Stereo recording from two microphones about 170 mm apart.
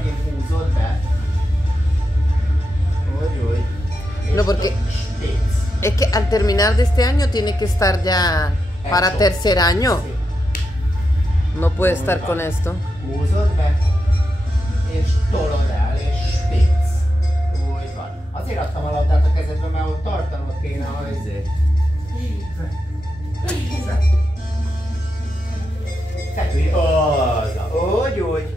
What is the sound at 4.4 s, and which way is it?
Music, 20° left (ahead or behind).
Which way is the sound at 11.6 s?
10° left (ahead or behind).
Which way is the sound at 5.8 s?
15° left (ahead or behind).